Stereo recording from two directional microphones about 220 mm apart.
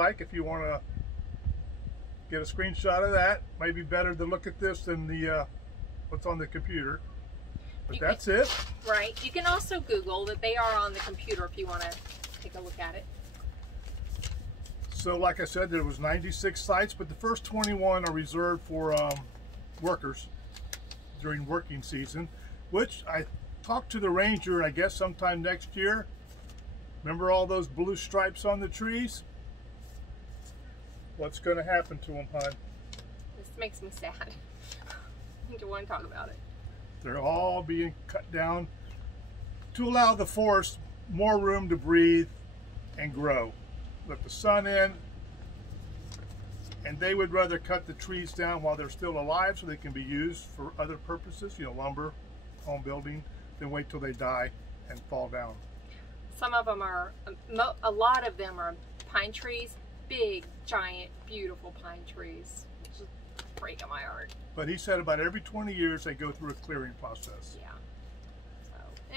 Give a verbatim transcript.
like. If you want to get a screenshot of that, maybe better to look at this than the uh, what's on the computer. But you that's can, it. Right. You can also Google that they are on the computer if you want to take a look at it. So like I said, there was ninety-six sites, but the first twenty-one are reserved for um, workers during working season, which I talked to the ranger, and I guess sometime next year. Remember all those blue stripes on the trees? What's going to happen to them, hon? This makes me sad. I don't want to talk about it. They're all being cut down to allow the forest more room to breathe and grow. Let the sun in, and they would rather cut the trees down while they're still alive so they can be used for other purposes, you know, lumber, home building, than wait till they die and fall down. Some of them are, a lot of them are pine trees, big, giant, beautiful pine trees. It's just breaking my heart. But he said about every twenty years they go through a clearing process. Yeah.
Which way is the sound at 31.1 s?
10° left (ahead or behind).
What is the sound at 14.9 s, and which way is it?
A man's voice, 15° left (ahead or behind).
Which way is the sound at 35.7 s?
5° right (ahead or behind).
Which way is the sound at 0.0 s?
15° left (ahead or behind).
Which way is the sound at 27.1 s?
15° left (ahead or behind).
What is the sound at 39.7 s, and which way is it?
Speech, 15° left (ahead or behind).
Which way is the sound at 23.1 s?
15° left (ahead or behind).